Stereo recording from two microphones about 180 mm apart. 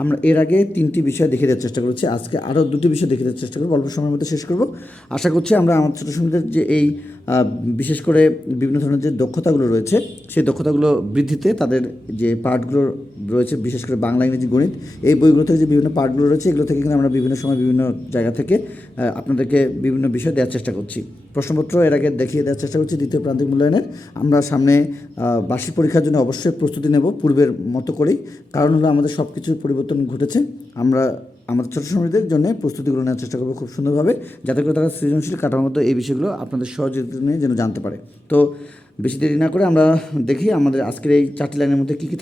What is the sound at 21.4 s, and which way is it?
A man's voice, 15° left (ahead or behind).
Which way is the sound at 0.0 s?
10° left (ahead or behind).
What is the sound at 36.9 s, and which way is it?
A man's voice, 15° left (ahead or behind).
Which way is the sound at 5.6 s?
15° left (ahead or behind).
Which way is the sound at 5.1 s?
5° left (ahead or behind).